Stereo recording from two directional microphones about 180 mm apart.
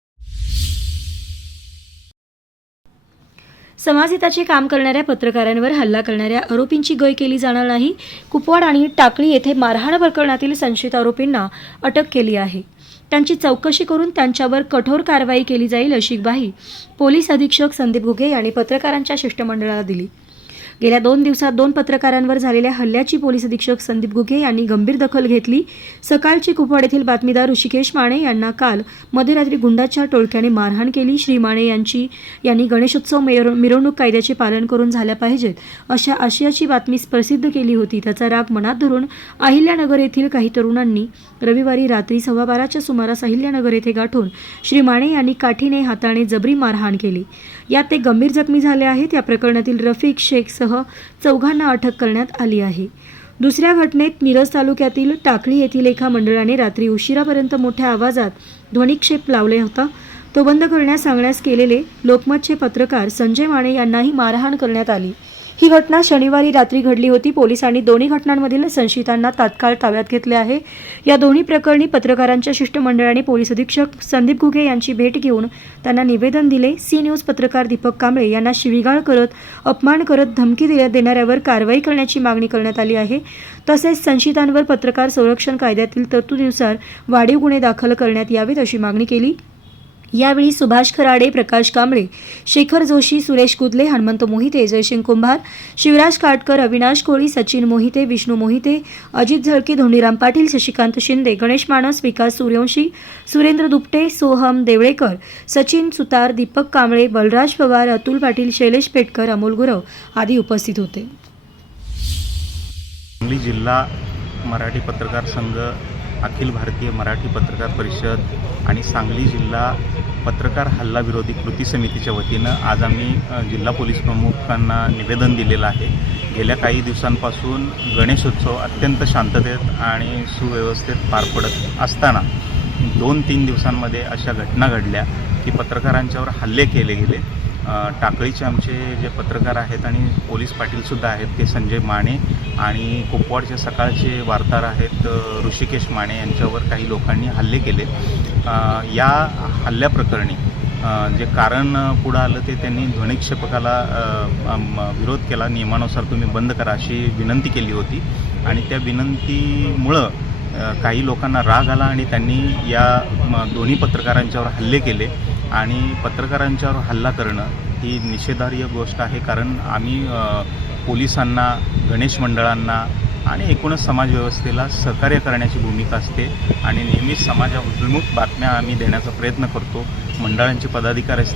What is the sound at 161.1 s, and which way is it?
Speech, 5° right (ahead or behind).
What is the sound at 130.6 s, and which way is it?
Speech, 10° right (ahead or behind).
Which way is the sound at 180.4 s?
5° right (ahead or behind).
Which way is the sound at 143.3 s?
10° right (ahead or behind).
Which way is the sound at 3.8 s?
10° right (ahead or behind).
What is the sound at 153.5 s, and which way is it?
Speech, 5° right (ahead or behind).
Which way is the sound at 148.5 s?
Centre (ahead or behind).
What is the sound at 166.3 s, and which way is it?
Speech, 5° right (ahead or behind).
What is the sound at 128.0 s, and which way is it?
Speech, 10° right (ahead or behind).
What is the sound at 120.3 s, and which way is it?
Speech, 10° right (ahead or behind).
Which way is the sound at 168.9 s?
5° right (ahead or behind).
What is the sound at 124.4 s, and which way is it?
Speech, 10° right (ahead or behind).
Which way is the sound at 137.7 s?
5° right (ahead or behind).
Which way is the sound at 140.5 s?
10° right (ahead or behind).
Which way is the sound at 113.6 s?
10° right (ahead or behind).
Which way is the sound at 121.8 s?
25° right (ahead or behind).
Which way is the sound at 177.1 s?
10° right (ahead or behind).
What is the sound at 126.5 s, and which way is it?
Speech, 10° right (ahead or behind).